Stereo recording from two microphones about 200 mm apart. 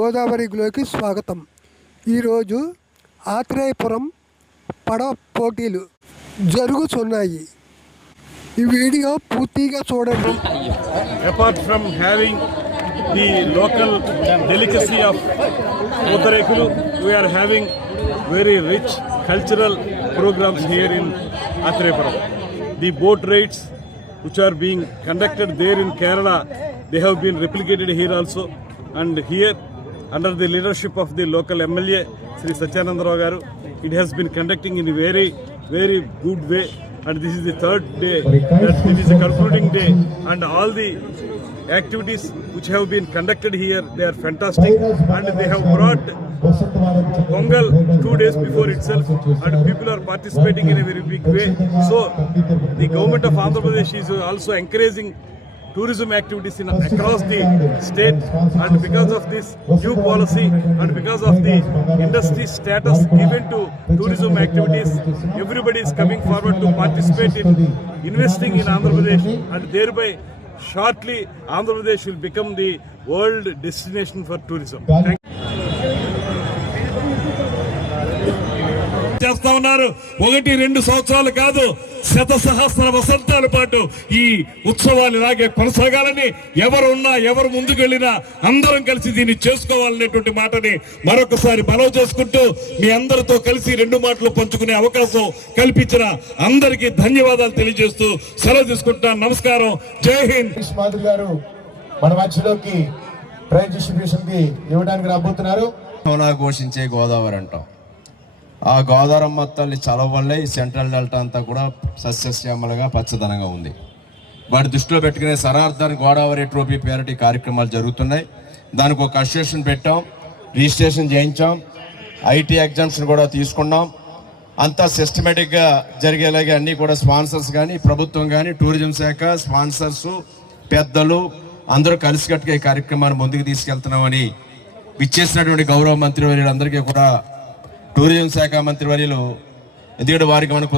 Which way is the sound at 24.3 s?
20° left (ahead or behind).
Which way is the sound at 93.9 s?
50° left (ahead or behind).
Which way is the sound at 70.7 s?
15° left (ahead or behind).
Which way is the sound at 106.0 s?
55° left (ahead or behind).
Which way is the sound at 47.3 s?
15° left (ahead or behind).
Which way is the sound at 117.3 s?
50° left (ahead or behind).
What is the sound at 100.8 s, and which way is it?
A man's voice, 20° right (ahead or behind).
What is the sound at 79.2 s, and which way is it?
A man's voice, 50° left (ahead or behind).